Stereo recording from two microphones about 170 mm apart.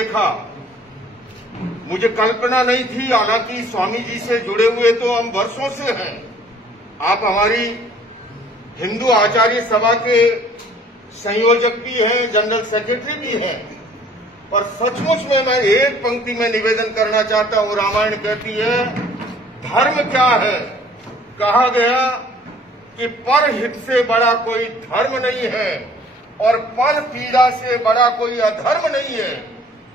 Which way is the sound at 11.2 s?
40° left (ahead or behind).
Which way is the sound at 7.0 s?
15° left (ahead or behind).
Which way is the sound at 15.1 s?
35° left (ahead or behind).